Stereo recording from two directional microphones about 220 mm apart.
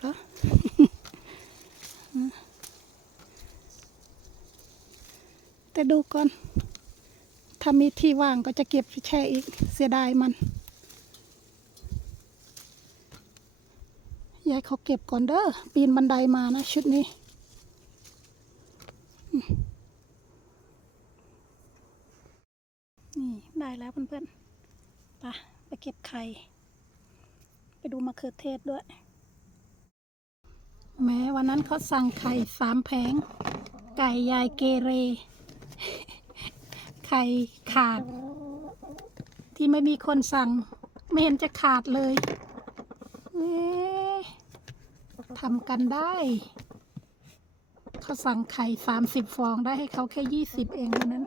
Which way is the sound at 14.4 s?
20° right (ahead or behind).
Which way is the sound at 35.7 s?
25° right (ahead or behind).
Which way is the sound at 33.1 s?
25° right (ahead or behind).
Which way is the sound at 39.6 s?
15° right (ahead or behind).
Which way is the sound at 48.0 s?
20° right (ahead or behind).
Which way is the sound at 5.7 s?
35° right (ahead or behind).